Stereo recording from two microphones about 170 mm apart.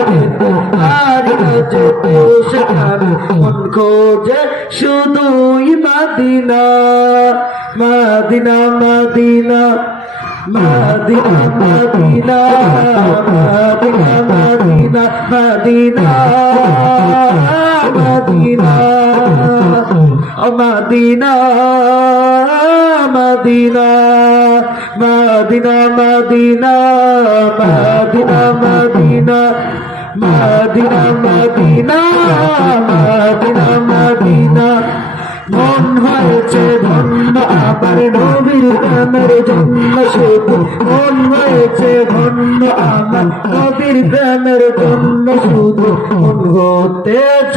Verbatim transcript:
মন খোঁজে শুধুই Medina Medina Medina Medina Medina Medina Medina Medina Medina Medina Medina Medina Medina Medina Medina Medina Medina Medina মন হয়েছে ধন্য আমার নবীর প্রেমের জন্য শুধু মন হয়েছে ধন্য আমার নবীর প্রেমের জন্য শুধু মন হতে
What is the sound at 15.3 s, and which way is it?
Music, centre (ahead or behind).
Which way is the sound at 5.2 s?
Centre (ahead or behind).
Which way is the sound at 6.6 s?
35° right (ahead or behind).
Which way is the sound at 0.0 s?
Centre (ahead or behind).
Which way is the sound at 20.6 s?
Centre (ahead or behind).